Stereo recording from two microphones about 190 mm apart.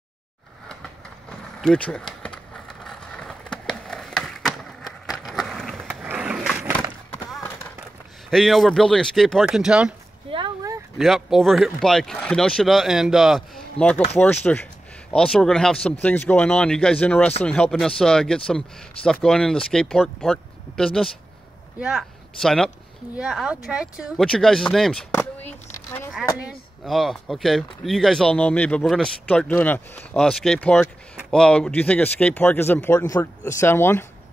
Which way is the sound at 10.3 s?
20° right (ahead or behind).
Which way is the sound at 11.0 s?
Centre (ahead or behind).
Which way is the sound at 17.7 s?
5° left (ahead or behind).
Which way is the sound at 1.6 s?
5° left (ahead or behind).